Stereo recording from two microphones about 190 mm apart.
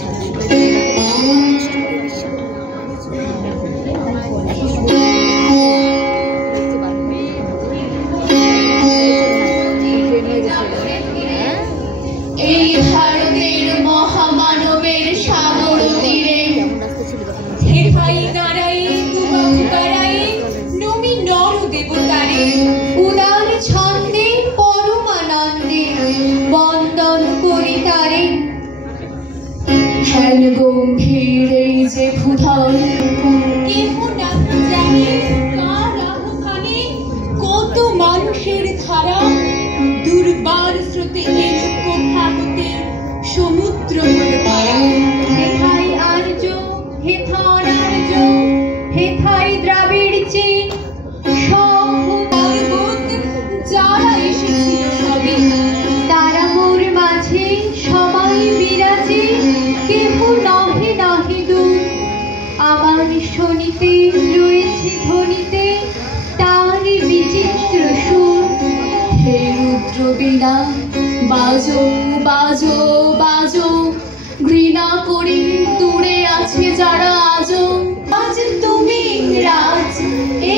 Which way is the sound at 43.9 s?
40° right (ahead or behind).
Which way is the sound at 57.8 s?
45° right (ahead or behind).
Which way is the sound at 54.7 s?
20° right (ahead or behind).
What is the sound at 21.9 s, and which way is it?
Music, 40° right (ahead or behind).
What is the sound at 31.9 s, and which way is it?
Music, 40° right (ahead or behind).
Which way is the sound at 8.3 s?
40° right (ahead or behind).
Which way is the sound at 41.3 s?
35° right (ahead or behind).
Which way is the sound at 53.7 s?
45° right (ahead or behind).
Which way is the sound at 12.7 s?
40° right (ahead or behind).